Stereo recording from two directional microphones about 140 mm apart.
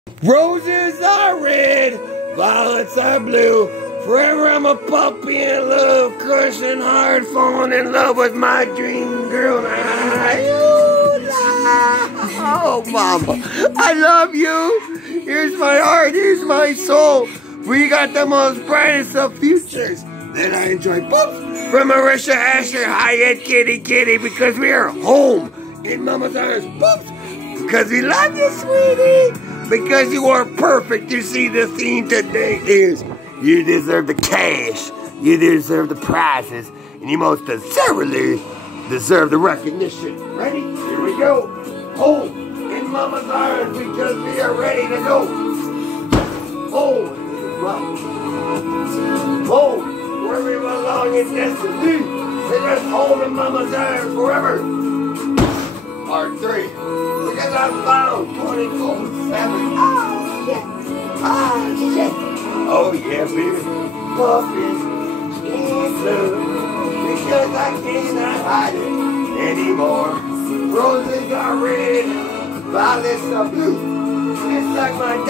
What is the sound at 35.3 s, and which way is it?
Speech, 5° right (ahead or behind).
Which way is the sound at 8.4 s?
15° left (ahead or behind).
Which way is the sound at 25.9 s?
50° right (ahead or behind).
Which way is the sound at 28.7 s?
30° right (ahead or behind).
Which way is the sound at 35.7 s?
10° right (ahead or behind).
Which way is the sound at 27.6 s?
Centre (ahead or behind).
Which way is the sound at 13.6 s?
5° left (ahead or behind).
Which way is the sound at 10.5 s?
45° right (ahead or behind).